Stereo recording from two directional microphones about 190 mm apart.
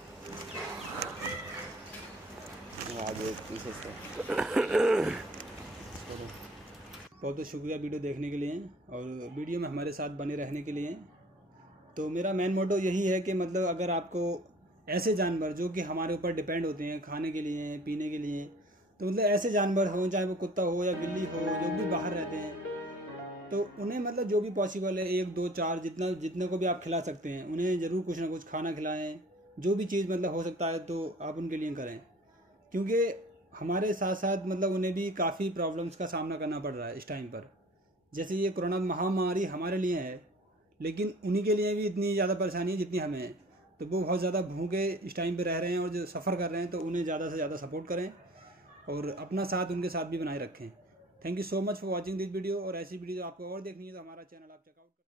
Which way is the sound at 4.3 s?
5° right (ahead or behind).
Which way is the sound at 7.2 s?
45° right (ahead or behind).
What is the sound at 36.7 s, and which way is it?
A man's voice, 50° right (ahead or behind).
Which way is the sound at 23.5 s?
45° right (ahead or behind).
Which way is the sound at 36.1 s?
55° right (ahead or behind).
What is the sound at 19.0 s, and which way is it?
Speech, 50° right (ahead or behind).